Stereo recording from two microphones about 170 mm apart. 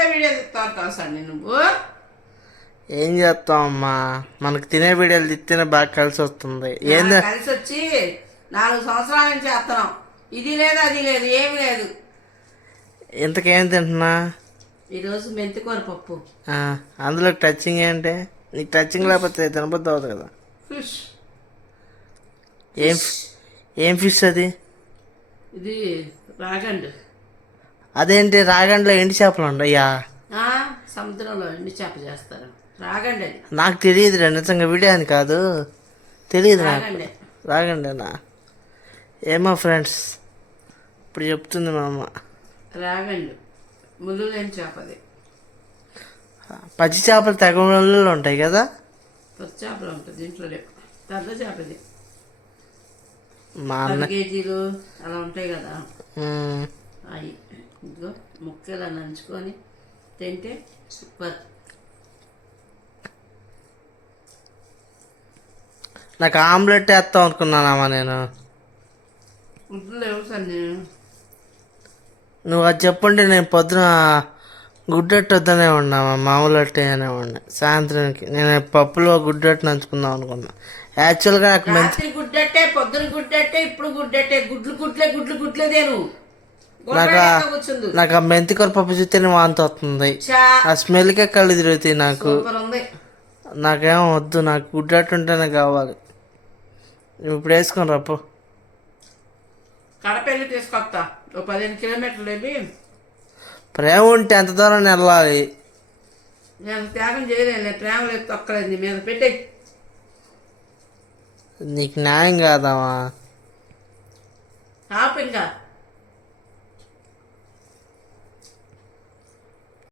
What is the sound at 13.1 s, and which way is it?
Speech, 10° left (ahead or behind).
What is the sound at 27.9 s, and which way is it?
Speech, 10° left (ahead or behind).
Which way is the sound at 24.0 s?
10° left (ahead or behind).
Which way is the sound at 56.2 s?
15° left (ahead or behind).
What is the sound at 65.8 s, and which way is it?
Speech, 15° left (ahead or behind).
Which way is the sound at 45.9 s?
10° left (ahead or behind).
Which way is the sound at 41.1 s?
10° left (ahead or behind).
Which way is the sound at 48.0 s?
10° left (ahead or behind).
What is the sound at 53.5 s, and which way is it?
Speech, 10° left (ahead or behind).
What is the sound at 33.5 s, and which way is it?
Speech, 10° left (ahead or behind).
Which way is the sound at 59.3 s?
10° left (ahead or behind).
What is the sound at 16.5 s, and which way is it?
Speech, 10° left (ahead or behind).